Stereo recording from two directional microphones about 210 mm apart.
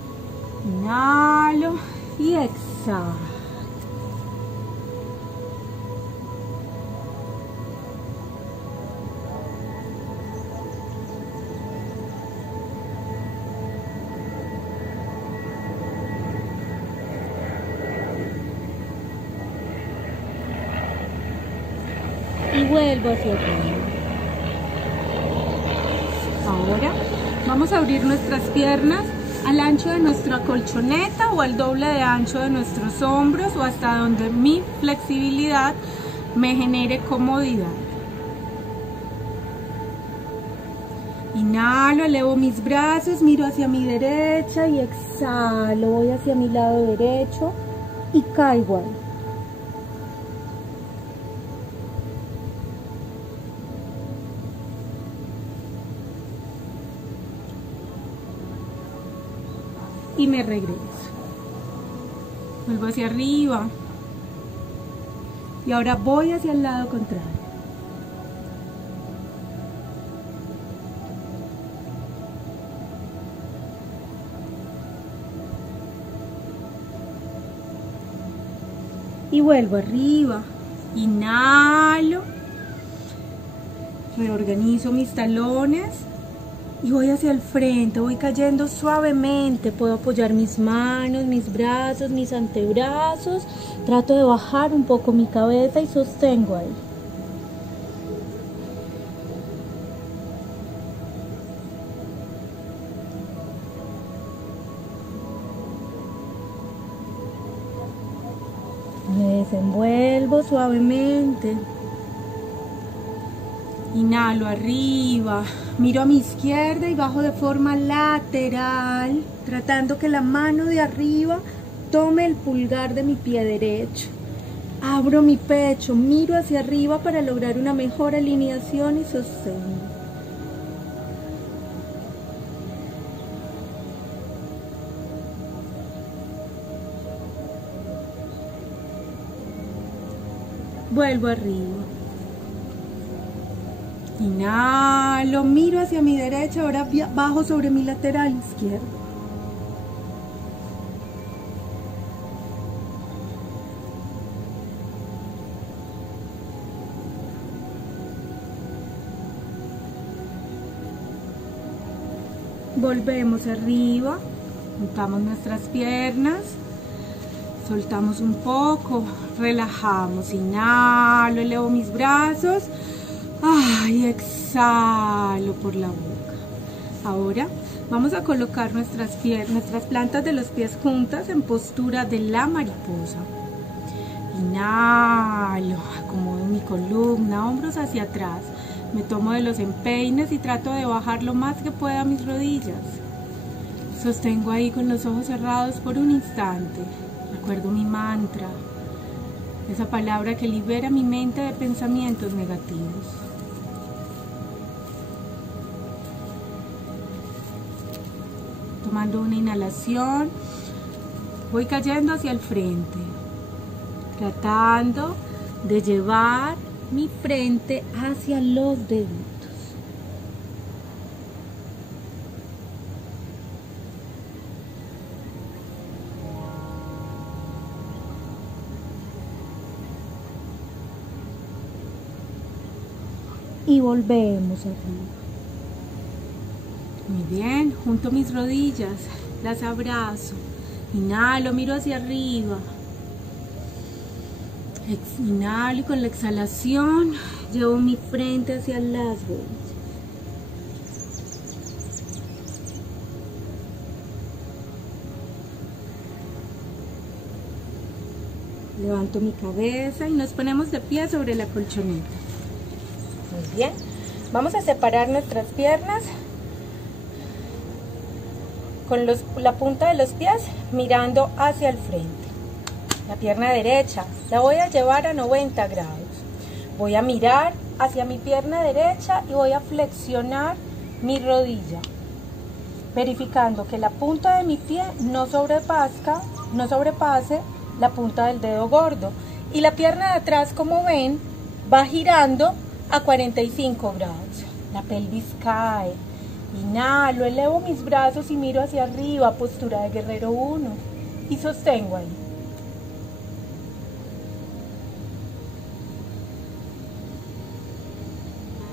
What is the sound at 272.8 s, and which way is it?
A woman's voice, centre (ahead or behind).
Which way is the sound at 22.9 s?
35° right (ahead or behind).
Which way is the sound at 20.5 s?
40° right (ahead or behind).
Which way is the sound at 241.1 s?
Centre (ahead or behind).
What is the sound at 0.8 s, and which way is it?
Child singing, 5° right (ahead or behind).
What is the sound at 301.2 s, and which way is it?
Speech, centre (ahead or behind).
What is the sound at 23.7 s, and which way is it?
Vehicle, 35° right (ahead or behind).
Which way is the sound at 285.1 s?
Centre (ahead or behind).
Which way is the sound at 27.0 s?
20° right (ahead or behind).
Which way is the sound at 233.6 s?
Centre (ahead or behind).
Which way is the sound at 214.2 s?
Centre (ahead or behind).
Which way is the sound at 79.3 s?
10° right (ahead or behind).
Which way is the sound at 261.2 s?
Centre (ahead or behind).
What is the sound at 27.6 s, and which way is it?
A woman's voice, centre (ahead or behind).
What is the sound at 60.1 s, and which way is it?
A woman's voice, 10° left (ahead or behind).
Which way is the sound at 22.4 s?
35° right (ahead or behind).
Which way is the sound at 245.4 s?
Centre (ahead or behind).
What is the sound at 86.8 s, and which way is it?
A woman's voice, centre (ahead or behind).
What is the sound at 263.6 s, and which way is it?
A woman's voice, 5° right (ahead or behind).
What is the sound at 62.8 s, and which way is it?
Speech, centre (ahead or behind).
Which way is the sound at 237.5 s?
Centre (ahead or behind).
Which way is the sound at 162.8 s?
5° right (ahead or behind).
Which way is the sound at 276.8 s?
5° right (ahead or behind).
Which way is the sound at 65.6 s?
Centre (ahead or behind).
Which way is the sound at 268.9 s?
5° right (ahead or behind).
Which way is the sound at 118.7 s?
Centre (ahead or behind).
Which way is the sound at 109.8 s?
Centre (ahead or behind).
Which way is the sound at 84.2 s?
Centre (ahead or behind).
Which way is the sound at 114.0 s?
Centre (ahead or behind).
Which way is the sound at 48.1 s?
5° left (ahead or behind).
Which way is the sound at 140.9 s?
5° left (ahead or behind).